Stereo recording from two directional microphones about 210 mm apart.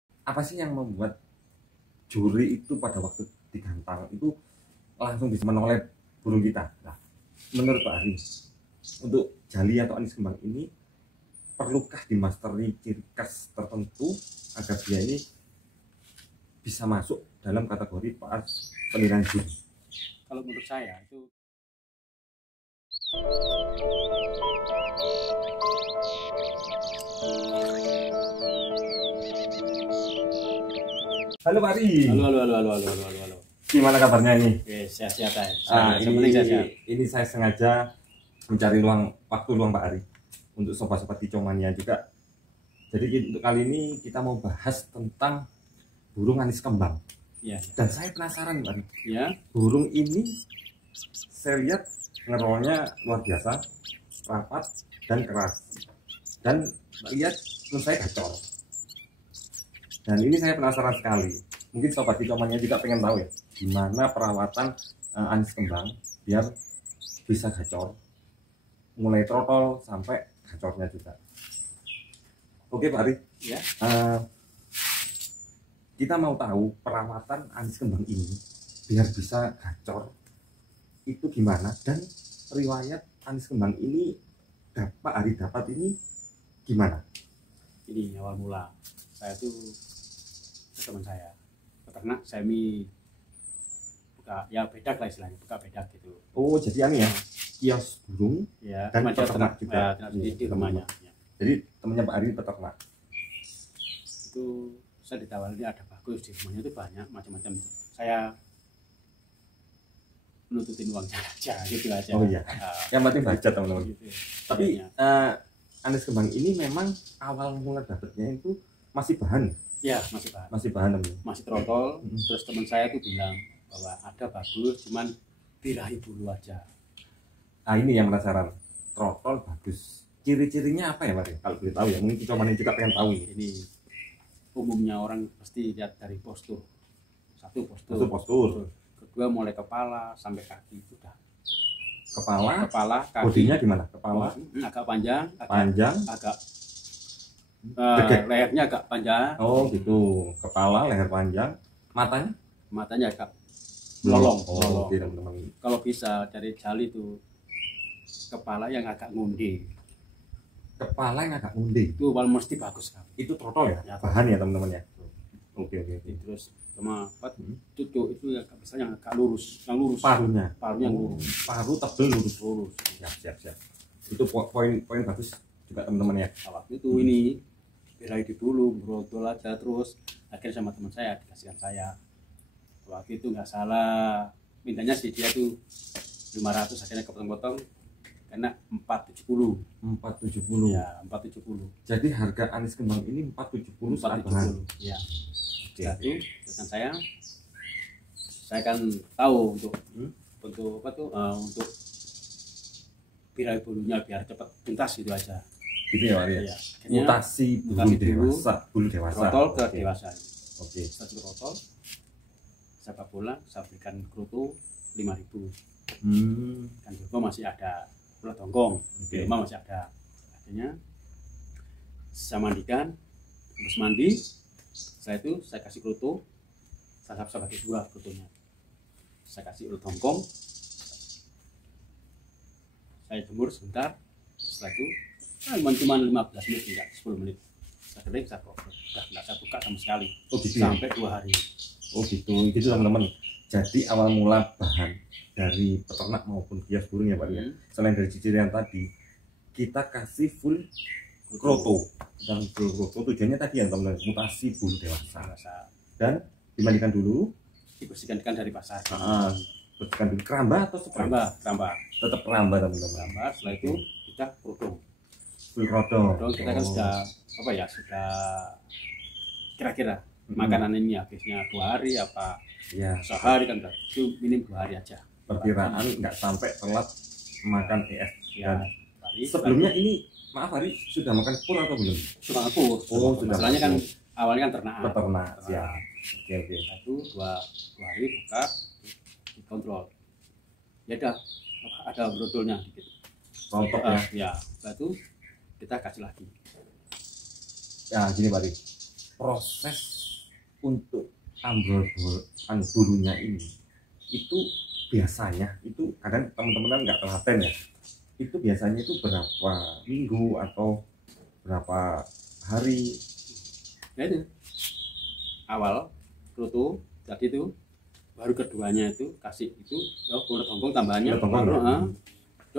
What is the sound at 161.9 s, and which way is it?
Speech, 5° left (ahead or behind).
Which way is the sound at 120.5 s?
20° right (ahead or behind).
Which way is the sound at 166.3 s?
5° left (ahead or behind).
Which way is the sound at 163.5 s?
15° right (ahead or behind).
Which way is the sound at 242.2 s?
20° right (ahead or behind).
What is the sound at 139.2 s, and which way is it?
Speech, centre (ahead or behind).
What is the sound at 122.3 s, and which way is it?
Speech, 5° left (ahead or behind).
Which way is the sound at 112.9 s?
20° right (ahead or behind).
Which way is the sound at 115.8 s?
15° right (ahead or behind).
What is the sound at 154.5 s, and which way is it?
Speech, 15° right (ahead or behind).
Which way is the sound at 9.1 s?
15° right (ahead or behind).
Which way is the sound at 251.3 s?
15° right (ahead or behind).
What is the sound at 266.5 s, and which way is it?
Speech, centre (ahead or behind).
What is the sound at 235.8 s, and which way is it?
Speech, centre (ahead or behind).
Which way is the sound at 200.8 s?
5° left (ahead or behind).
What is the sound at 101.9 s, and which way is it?
Speech, 20° right (ahead or behind).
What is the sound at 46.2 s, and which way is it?
Speech, 15° right (ahead or behind).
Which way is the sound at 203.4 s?
5° left (ahead or behind).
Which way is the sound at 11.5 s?
15° right (ahead or behind).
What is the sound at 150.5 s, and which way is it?
Speech, 20° right (ahead or behind).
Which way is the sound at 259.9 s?
15° right (ahead or behind).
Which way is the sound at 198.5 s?
5° left (ahead or behind).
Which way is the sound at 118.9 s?
20° right (ahead or behind).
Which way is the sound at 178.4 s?
5° left (ahead or behind).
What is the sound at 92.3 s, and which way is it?
Speech, centre (ahead or behind).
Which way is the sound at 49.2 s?
20° right (ahead or behind).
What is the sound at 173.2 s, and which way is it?
Speech, 20° right (ahead or behind).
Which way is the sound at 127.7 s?
20° right (ahead or behind).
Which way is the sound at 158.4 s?
Centre (ahead or behind).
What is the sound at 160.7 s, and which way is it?
Speech, 15° right (ahead or behind).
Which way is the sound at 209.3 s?
5° left (ahead or behind).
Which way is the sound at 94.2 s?
5° left (ahead or behind).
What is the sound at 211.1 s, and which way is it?
Speech, 20° left (ahead or behind).